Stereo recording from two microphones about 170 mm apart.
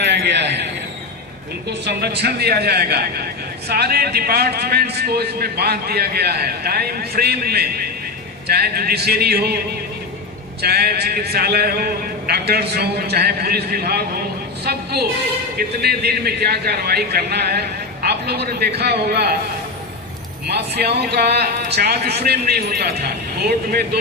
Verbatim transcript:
गया है, उनको संरक्षण दिया जाएगा। सारे डिपार्टमेंट्स को इसमें बांध दिया गया है टाइम फ्रेम में, चाहे जुडिशियरी हो, चाहे चिकित्सालय हो, डॉक्टर्स हो, चाहे पुलिस विभाग हो, सबको कितने दिन में क्या कार्रवाई करना है। आप लोगों ने देखा होगा माफियाओं का चार्ज फ्रेम नहीं होता था, कोर्ट में दो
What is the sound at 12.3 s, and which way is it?
A man's voice, 70° right (ahead or behind).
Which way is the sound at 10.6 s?
70° right (ahead or behind).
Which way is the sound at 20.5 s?
75° right (ahead or behind).